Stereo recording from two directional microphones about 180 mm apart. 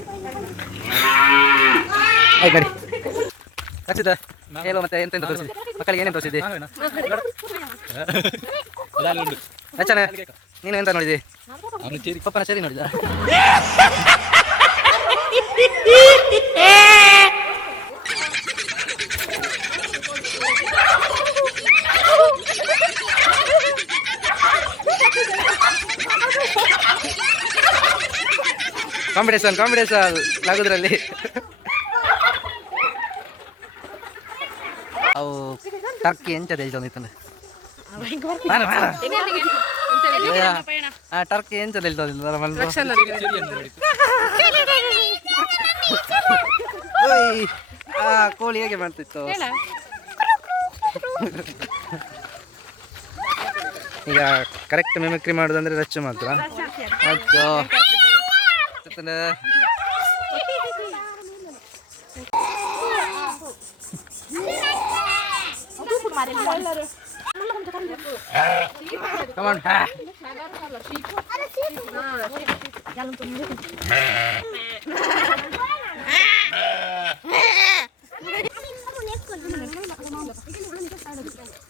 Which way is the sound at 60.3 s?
20° right (ahead or behind).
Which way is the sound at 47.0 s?
15° left (ahead or behind).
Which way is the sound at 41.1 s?
10° left (ahead or behind).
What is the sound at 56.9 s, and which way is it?
Speech, 35° left (ahead or behind).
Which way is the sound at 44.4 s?
20° right (ahead or behind).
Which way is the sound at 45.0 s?
45° right (ahead or behind).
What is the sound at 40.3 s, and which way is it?
Speech, 10° left (ahead or behind).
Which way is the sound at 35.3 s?
30° left (ahead or behind).